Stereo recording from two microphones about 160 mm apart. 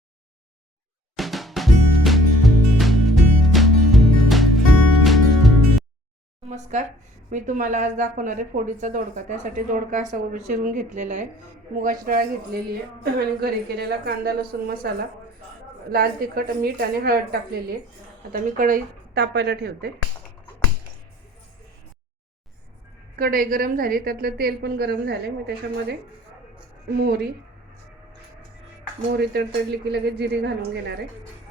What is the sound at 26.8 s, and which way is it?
A woman's voice, 90° right.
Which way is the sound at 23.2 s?
65° right (ahead or behind).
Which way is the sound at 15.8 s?
65° right (ahead or behind).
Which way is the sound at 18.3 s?
60° right (ahead or behind).